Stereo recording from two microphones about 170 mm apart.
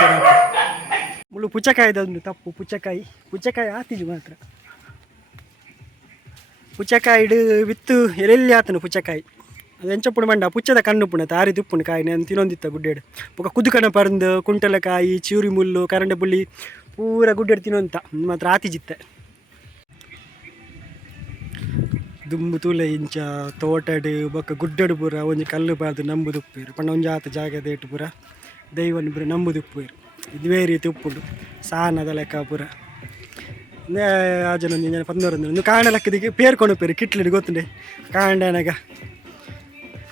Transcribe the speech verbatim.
ಮುಳ್ಳು ಪುಚ್ಚಕಾಯಿ ಇದೊಂದು ತಪ್ಪು. ಪುಚ್ಚಕಾಯಿ ಪುಚ್ಚಕಾಯಿ ಆತಿಜು ಮಾತ್ರ ಪುಚ್ಚಕಾಯಿ ಇಡು ವಿತ್ತು ಎಲ್ಲೆಲ್ಲಿ ಆತನು ಪುಚ್ಚಕಾಯಿ ಅದು ಎಂಚಪ್ಪುಣ ಮಂಡ ಪುಚ್ಚದ ಕಣ್ಣು ಪುಣ ತಾರಿ ತುಪ್ಪುಣ ಕಾಯಿ ನಾನು ತಿನ್ನೊಂದಿತ್ತ ಗುಡ್ಡೆಡು ಒಕ್ಕ ಕುದುಕಣ ಪರಂದು ಕುಂಟಲಕಾಯಿ ಚಿೂರಿ ಮುಳ್ಳು ಕರಂಡೆ ಬುಳ್ಳಿ ಪೂರ ಗುಡ್ಡೆಡು ತಿನ್ನೊಂತ ಮಾತ್ರ ಆತಿಜಿತ್ತೆ ದುಂಬು ತೂಲೆ ಇಂಚ ತೋಟಡು ಬೊಕ್ಕ ಗುಡ್ಡಡು ಪೂರ ಒಂಜಿ ಕಲ್ಲು ಬಾರ್ದು ನಂಬುದು ಉಪ್ಪೇರು ಪಂಡ ಒಂಜಿ ಆತ ಜಾಗದ ಏಟು ಪೂರ ದೈವನ್ ಪೂರ ನಂಬುದು ಉಪ್ಪೇರು ಇದುವೇ ರೀತಿ ಉಪ್ಪುಂಡು ಸಾನದ ಲೆಕ್ಕ ಪೂರ ಆಜನ ಒಂಜಿ ಪಂದೂರ ಒಂದು ಕಾಂಡ ಲೆಕ್ಕದಿಗೆ ಪೇರ್ಕೊಂಡು ಪೇರು ಕಿಟ್ಲಿಡು ಗೊತ್ತುಂಡೆ ಕಾಂಡನಾಗ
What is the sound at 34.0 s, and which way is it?
Speech, centre (ahead or behind).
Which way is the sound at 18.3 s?
Centre (ahead or behind).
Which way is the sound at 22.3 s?
Centre (ahead or behind).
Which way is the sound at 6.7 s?
Centre (ahead or behind).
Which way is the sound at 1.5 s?
Centre (ahead or behind).